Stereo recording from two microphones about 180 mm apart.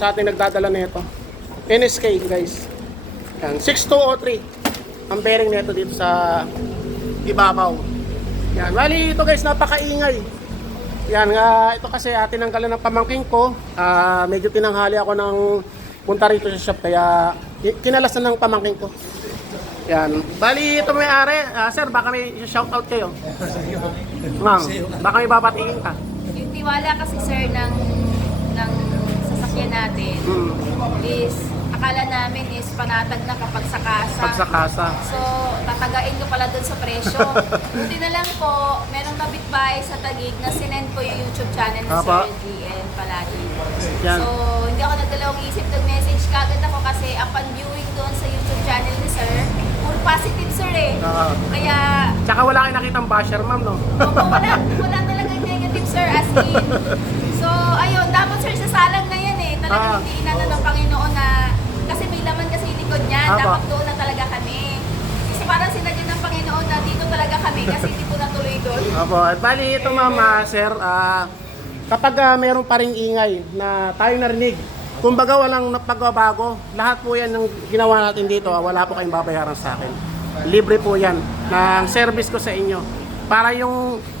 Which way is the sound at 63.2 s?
Centre (ahead or behind).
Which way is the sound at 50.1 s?
Centre (ahead or behind).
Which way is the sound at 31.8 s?
Centre (ahead or behind).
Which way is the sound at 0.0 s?
5° right (ahead or behind).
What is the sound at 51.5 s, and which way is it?
Speech, centre (ahead or behind).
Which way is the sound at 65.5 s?
5° left (ahead or behind).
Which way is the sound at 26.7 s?
Centre (ahead or behind).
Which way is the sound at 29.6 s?
5° left (ahead or behind).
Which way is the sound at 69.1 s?
10° right (ahead or behind).